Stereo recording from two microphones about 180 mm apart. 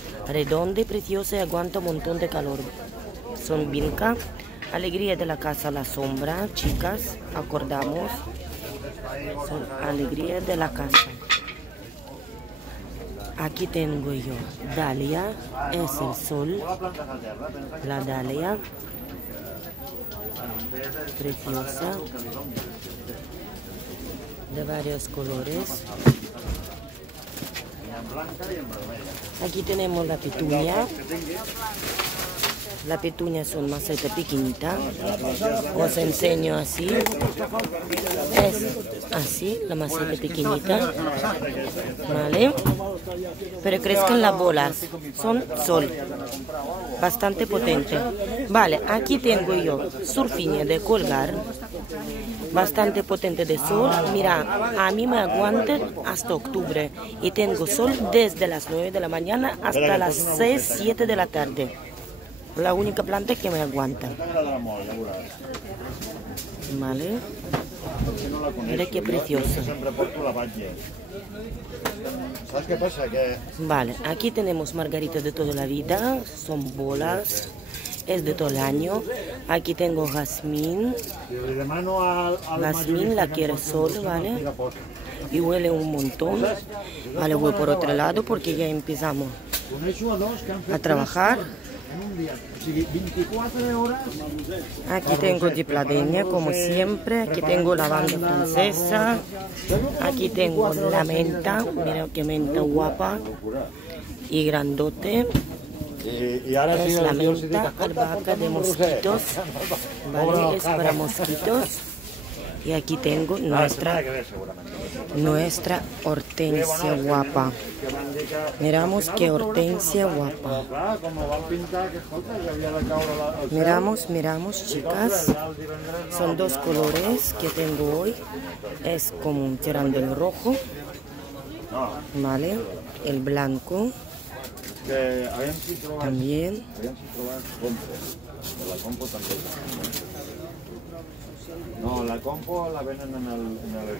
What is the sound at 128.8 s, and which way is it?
Speech, 15° right (ahead or behind).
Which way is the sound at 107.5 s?
20° right (ahead or behind).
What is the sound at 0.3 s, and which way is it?
Speech, 5° right (ahead or behind).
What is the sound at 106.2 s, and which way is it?
Speech, 25° left (ahead or behind).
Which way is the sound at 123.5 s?
15° right (ahead or behind).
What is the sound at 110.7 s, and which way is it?
Speech, 30° left (ahead or behind).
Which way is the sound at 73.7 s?
5° right (ahead or behind).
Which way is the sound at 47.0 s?
Centre (ahead or behind).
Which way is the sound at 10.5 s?
5° left (ahead or behind).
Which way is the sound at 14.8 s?
15° right (ahead or behind).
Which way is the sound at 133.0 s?
15° right (ahead or behind).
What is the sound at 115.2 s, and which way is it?
Speech, centre (ahead or behind).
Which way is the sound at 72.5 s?
40° left (ahead or behind).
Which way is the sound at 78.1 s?
5° right (ahead or behind).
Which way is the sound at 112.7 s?
5° right (ahead or behind).